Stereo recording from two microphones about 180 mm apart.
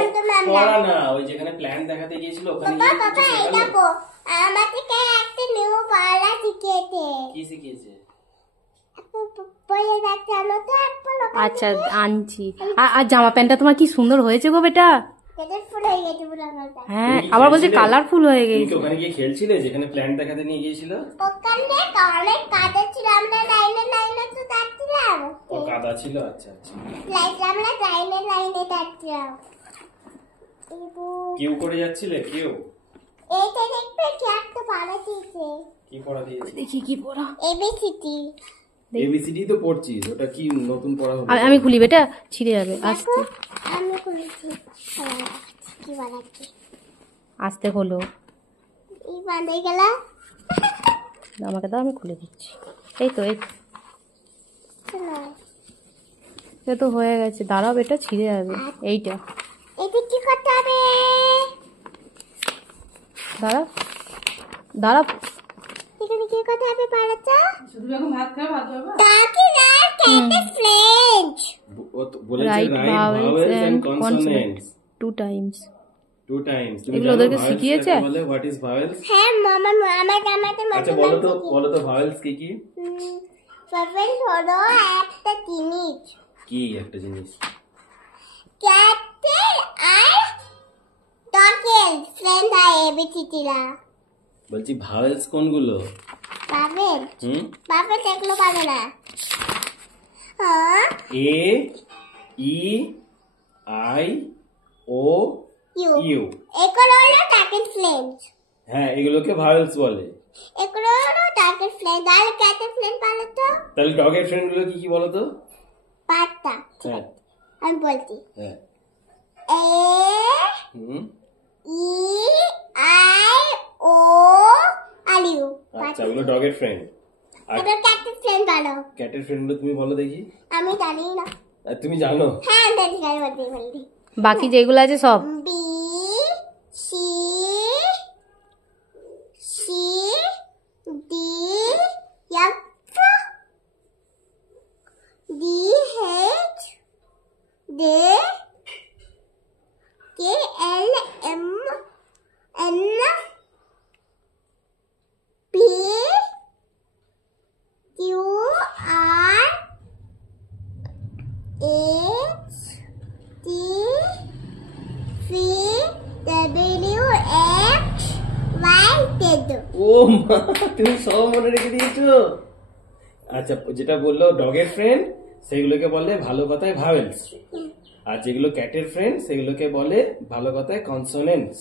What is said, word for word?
পড়া না, ওই যেখানে প্ল্যান দেখাতে গিয়েছিল ওখানে গিয়ে বাবা এই দেখো আমাদেরকে একটা নিউ পালা শিখিয়েছে। কি শিখিয়েছে? আচ্ছা আনছি। আর জামা প্যান্টটা তোমার কি সুন্দর হয়েছে গো বেটা। হ্যাঁ আবার বলছে কালারফুল হয়ে গেছে। ওখানে গিয়ে খেলছিলে যেখানে প্ল্যান দেখাতে নিয়ে গিয়েছিল? ওখানে অনেক কাদা ছিল, আমরা লাইনে লাইনে তো যাচ্ছিলাম। ও কাদা ছিল? আচ্ছা আচ্ছা লাইনে আমরা লাইনে লাইনে যাচ্ছিলাম। কিউ করে যাচ্ছিলে? কিউ এইটা দেখবে কি একটা পড়া দিয়েছে। কি পড়া দিয়েছে? দেখি কি পড়া। এবিসিডি। এবিসিডি তো পড়ছিস, ওটা কি নতুন পড়া হবে? আমি খুলি বেটা, ছিড়ে যাবে। আস্তে আমি খুলেছি। কি বানাচ্ছি? আস্তে খোলো। এই বাঁধে গেল। আমাকে দাও, আমি খুলে দিচ্ছি। এই তো এই এটা তো হয়ে গেছে। দাঁড়াও বেটা, ছিড়ে যাবে। এইটা এটা কি করতে হবে? দাঁড়া দাঁড়া, এখানে কি করতে হবে পারাটা? শুধু যখন ভাত খাবে ভাত হবে। তাকি রাইট ক্যান্ট ফ্রেঞ্চ বলেছে, right vowels and consonants two Times. Two Times এগুলো ওদেরকে শিখিয়েছে। বলে হোয়াট ইজ ভাওয়েলস? হ্যাঁ মামা আমার আমাদের মত। আচ্ছা বলো তো, বলো তো ভাওয়েলস কি কি? ভাওয়েলস হলো একটা জিনিস। কি একটা জিনিস? ক্যাটেল আর ডগেল ফ্রেন্ড আর এবিসিডিরা। বলছি ভাওয়েলস কোনগুলো? ভাওয়েল হুম ভাওয়েল দেখলো পাবে না। হ্যাঁ এ E I O you you এগুলো হলো টার্গেট ফ্রেন্ড। হ্যাঁ এগুলোকে ভাওয়েলস বলে। এগুলো হলো টার্গেট ফ্রেন্ড। আর ক্যাটেল ফ্রেন্ড বলো তো? তাহলে ডগের ফ্রেন্ড গুলো কি কি বলো তো? পাঁচটা। হ্যাঁ আমি বলছি। হ্যাঁ এ হুম E I O are you. আচ্ছা ওগুলো ডগের ফ্রেন্ড। আর ক্যাটের ফ্রেন্ড বলো। ক্যাটের ফ্রেন্ড গুলো তুমি বলো দেখি। আমি জানি না। তুমি জানো? হ্যাঁ জানি, জানি বলতে বলতে। বাকি যেগুলো আছে সব B C C D F D H D কে L M N P Q R H T C W x Y Z. ও মা তুমি সব মনে রেখে দিয়েছো। আচ্ছা যেটা বললো ডগের ফ্রেন্ড সেগুলোকে বলে ভালো কথায় ভাওয়েলস, আর যেগুলো ক্যাটের ফ্রেন্ড সেগুলোকে বলে ভালো কথায় কনসোনেন্টস।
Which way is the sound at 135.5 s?
20° left (ahead or behind).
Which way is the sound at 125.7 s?
55° left (ahead or behind).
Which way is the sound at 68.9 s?
25° left (ahead or behind).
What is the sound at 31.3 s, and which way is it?
Speech, 45° left (ahead or behind).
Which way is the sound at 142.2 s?
15° left (ahead or behind).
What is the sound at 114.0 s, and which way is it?
A man's voice, 55° left (ahead or behind).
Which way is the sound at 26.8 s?
Centre (ahead or behind).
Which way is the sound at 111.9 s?
25° left (ahead or behind).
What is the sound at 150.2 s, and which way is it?
Babbling, 20° left (ahead or behind).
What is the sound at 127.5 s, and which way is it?
A child's voice, 25° left (ahead or behind).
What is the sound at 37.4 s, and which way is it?
A child's voice, 25° left (ahead or behind).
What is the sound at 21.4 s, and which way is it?
A child's voice, 20° left (ahead or behind).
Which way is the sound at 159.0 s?
20° left (ahead or behind).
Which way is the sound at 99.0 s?
25° right (ahead or behind).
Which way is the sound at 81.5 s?
55° left (ahead or behind).